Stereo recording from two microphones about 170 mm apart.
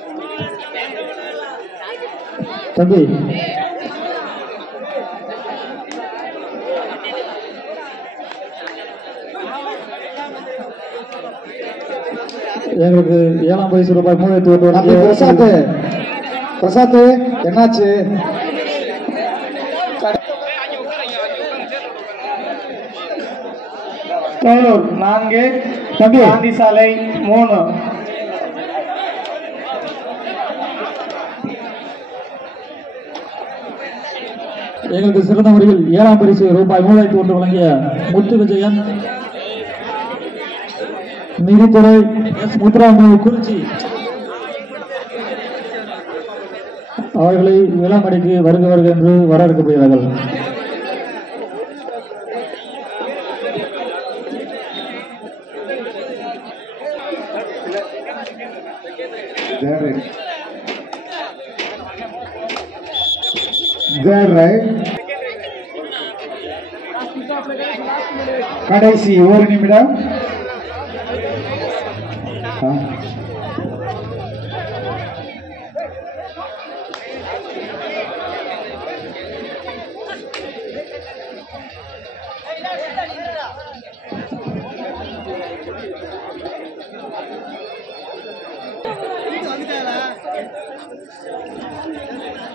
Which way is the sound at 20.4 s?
50° left (ahead or behind).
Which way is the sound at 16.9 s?
20° left (ahead or behind).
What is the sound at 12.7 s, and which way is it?
A man's voice, 20° left (ahead or behind).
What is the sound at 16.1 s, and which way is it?
Chatter, 25° left (ahead or behind).